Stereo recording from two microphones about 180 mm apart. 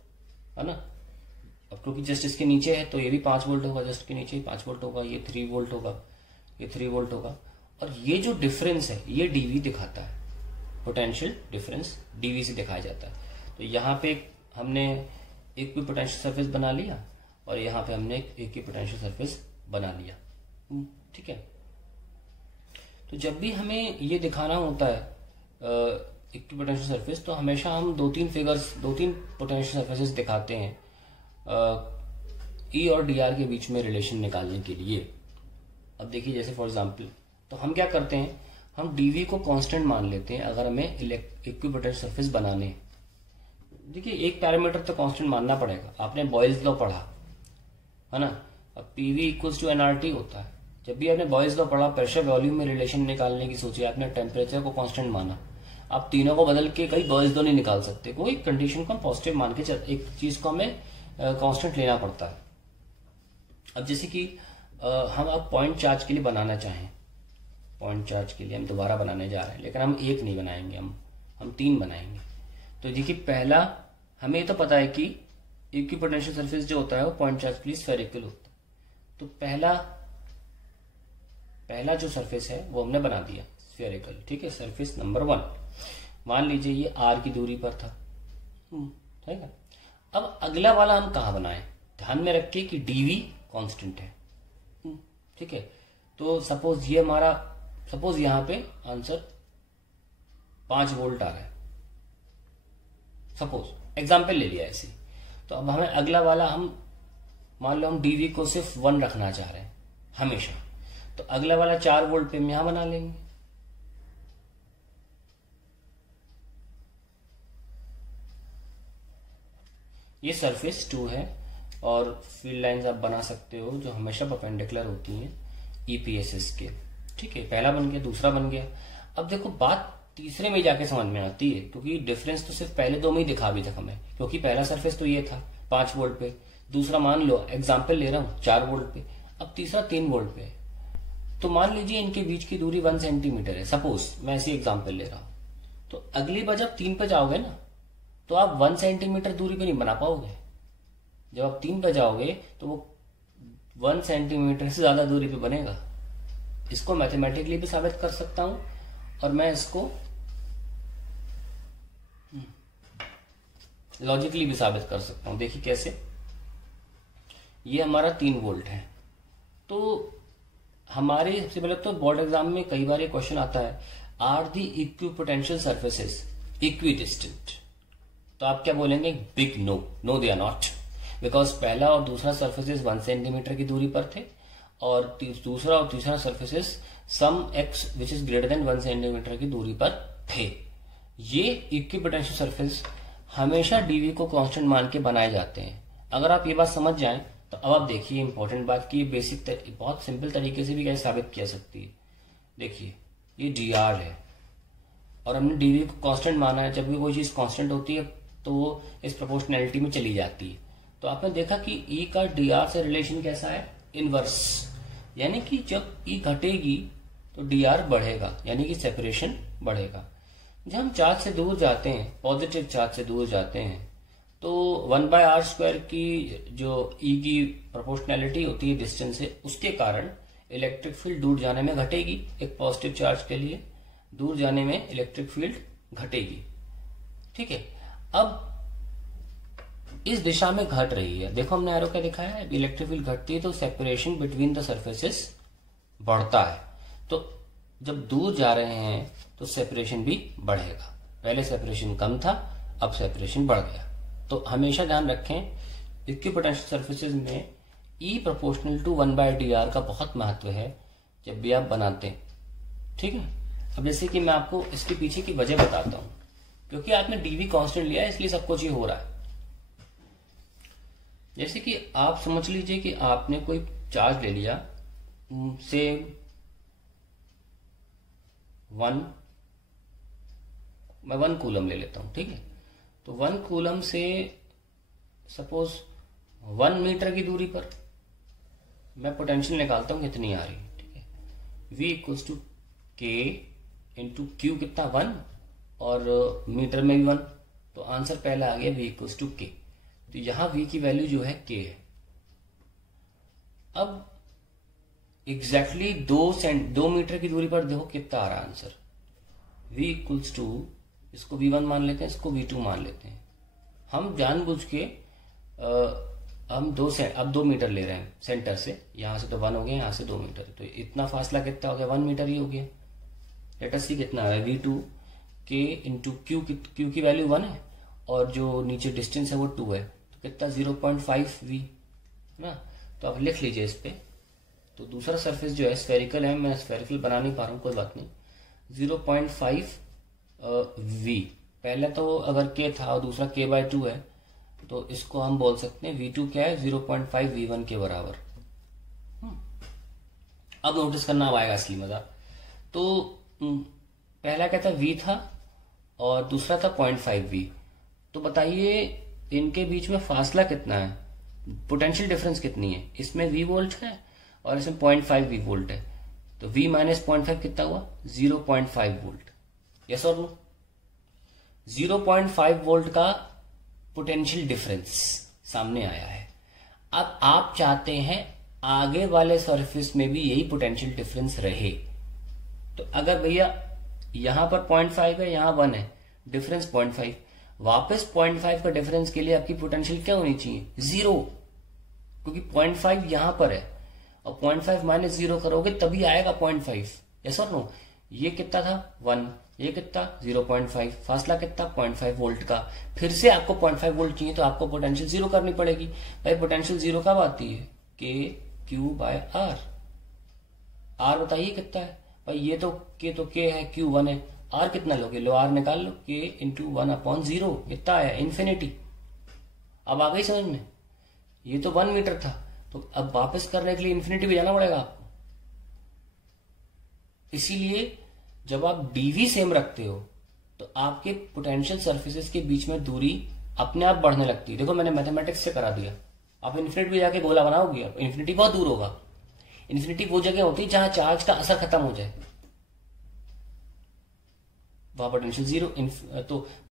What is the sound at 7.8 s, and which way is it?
Speech, 45° right (ahead or behind).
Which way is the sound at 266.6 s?
40° right (ahead or behind).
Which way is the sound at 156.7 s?
40° right (ahead or behind).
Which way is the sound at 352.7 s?
35° right (ahead or behind).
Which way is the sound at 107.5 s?
45° right (ahead or behind).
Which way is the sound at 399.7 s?
45° right (ahead or behind).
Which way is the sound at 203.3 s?
40° right (ahead or behind).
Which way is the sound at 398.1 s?
45° right (ahead or behind).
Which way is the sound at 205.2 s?
40° right (ahead or behind).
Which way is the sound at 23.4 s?
40° right (ahead or behind).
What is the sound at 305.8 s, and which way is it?
Speech, 45° right (ahead or behind).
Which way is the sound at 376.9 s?
40° right (ahead or behind).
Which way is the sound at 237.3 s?
40° right (ahead or behind).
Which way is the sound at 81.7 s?
45° right (ahead or behind).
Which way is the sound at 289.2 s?
50° right (ahead or behind).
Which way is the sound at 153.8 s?
40° right (ahead or behind).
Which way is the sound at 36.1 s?
45° right (ahead or behind).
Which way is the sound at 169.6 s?
40° right (ahead or behind).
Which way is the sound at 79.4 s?
40° right (ahead or behind).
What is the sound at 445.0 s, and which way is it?
Speech, 40° right (ahead or behind).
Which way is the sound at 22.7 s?
40° right (ahead or behind).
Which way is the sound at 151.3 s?
40° right (ahead or behind).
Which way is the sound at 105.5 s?
40° right (ahead or behind).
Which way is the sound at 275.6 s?
50° right (ahead or behind).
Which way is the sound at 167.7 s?
40° right (ahead or behind).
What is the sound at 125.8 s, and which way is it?
Speech, 45° right (ahead or behind).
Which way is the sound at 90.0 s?
40° right (ahead or behind).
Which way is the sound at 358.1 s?
55° right (ahead or behind).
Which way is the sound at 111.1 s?
40° right (ahead or behind).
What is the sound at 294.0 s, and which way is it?
Speech, 50° right (ahead or behind).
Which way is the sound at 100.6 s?
40° right (ahead or behind).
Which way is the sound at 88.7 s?
35° right (ahead or behind).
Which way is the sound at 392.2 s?
45° right (ahead or behind).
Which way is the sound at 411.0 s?
40° right (ahead or behind).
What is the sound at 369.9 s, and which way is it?
Speech, 45° right (ahead or behind).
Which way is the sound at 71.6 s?
40° right (ahead or behind).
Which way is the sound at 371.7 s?
35° right (ahead or behind).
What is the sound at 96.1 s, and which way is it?
A man's voice, 40° right (ahead or behind).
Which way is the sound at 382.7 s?
45° right (ahead or behind).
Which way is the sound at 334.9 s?
50° right (ahead or behind).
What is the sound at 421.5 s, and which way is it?
A man's voice, 45° right (ahead or behind).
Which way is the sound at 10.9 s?
35° right (ahead or behind).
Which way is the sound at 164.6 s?
40° right (ahead or behind).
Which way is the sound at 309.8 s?
40° right (ahead or behind).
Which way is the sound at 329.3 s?
40° right (ahead or behind).